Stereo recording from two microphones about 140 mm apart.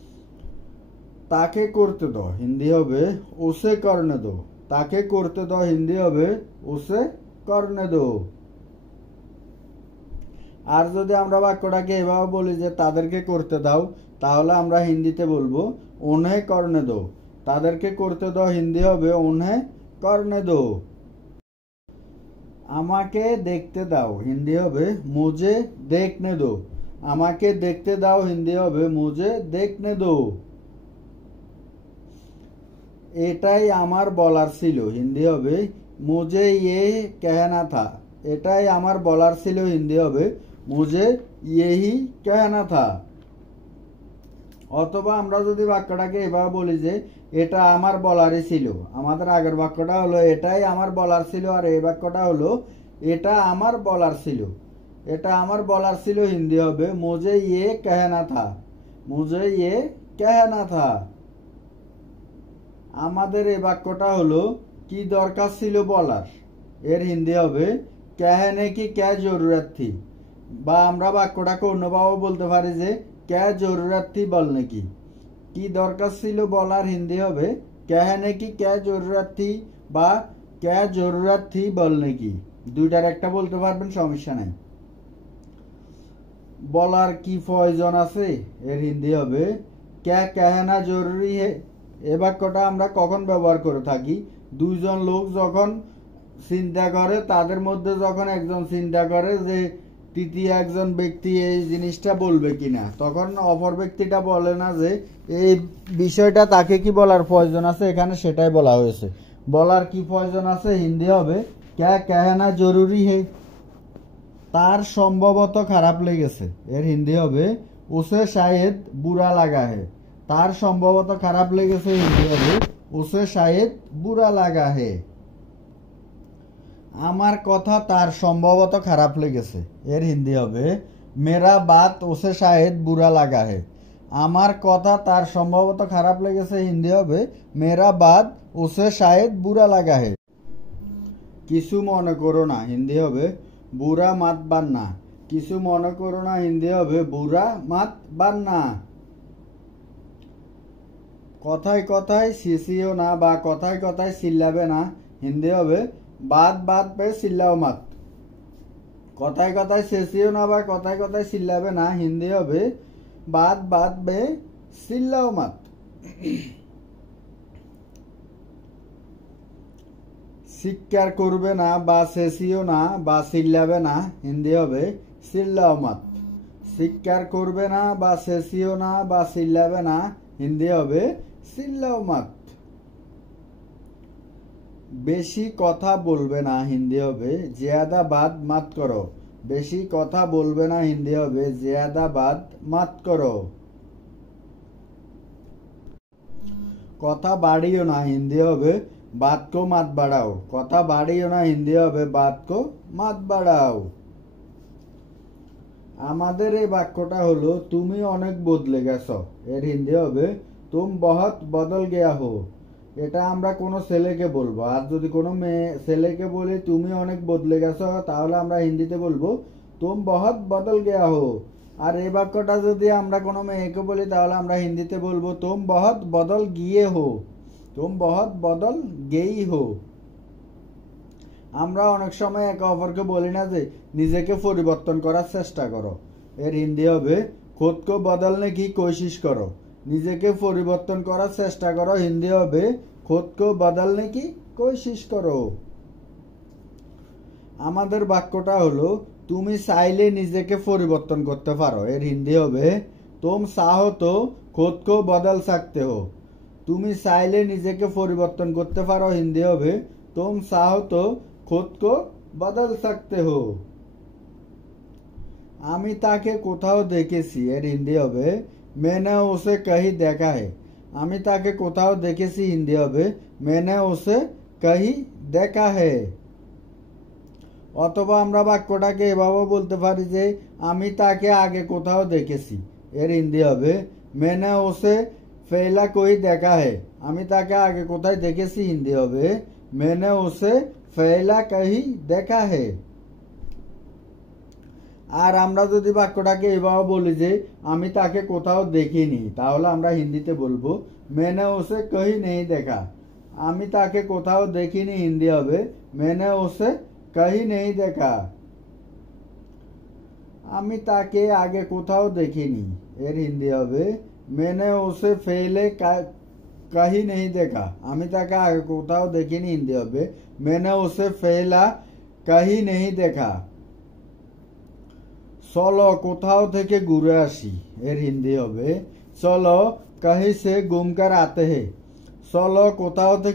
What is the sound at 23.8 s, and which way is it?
Speech, 55° left (ahead or behind).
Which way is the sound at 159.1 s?
55° left (ahead or behind).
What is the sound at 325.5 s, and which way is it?
Speech, 55° left (ahead or behind).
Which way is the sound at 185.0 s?
55° left (ahead or behind).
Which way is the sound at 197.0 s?
55° left (ahead or behind).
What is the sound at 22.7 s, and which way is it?
Speech, 50° left (ahead or behind).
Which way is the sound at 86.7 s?
55° left (ahead or behind).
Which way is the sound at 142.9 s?
55° left (ahead or behind).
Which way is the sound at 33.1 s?
55° left (ahead or behind).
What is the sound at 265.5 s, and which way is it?
Speech, 55° left (ahead or behind).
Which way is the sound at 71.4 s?
50° left (ahead or behind).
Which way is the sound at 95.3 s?
50° left (ahead or behind).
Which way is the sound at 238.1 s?
55° left (ahead or behind).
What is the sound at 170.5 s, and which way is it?
Speech, 55° left (ahead or behind).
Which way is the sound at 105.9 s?
25° left (ahead or behind).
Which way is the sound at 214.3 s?
45° left (ahead or behind).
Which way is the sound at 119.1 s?
60° left (ahead or behind).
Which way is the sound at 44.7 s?
50° left (ahead or behind).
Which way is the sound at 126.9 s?
70° left (ahead or behind).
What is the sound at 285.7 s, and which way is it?
Speech, 55° left (ahead or behind).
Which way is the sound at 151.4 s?
55° left (ahead or behind).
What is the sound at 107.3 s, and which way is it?
Speech, 35° left (ahead or behind).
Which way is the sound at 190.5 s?
55° left (ahead or behind).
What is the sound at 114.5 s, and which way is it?
Speech, 60° left (ahead or behind).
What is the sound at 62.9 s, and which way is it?
A man's voice, 55° left (ahead or behind).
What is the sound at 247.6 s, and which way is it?
A man's voice, 55° left (ahead or behind).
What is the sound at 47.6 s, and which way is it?
A man's voice, 50° left (ahead or behind).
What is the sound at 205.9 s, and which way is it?
Speech, 50° left (ahead or behind).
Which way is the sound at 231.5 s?
55° left (ahead or behind).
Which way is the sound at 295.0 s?
55° left (ahead or behind).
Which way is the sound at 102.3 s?
65° left (ahead or behind).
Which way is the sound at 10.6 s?
55° left (ahead or behind).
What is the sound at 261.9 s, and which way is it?
Speech, 50° left (ahead or behind).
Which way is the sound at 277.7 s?
55° left (ahead or behind).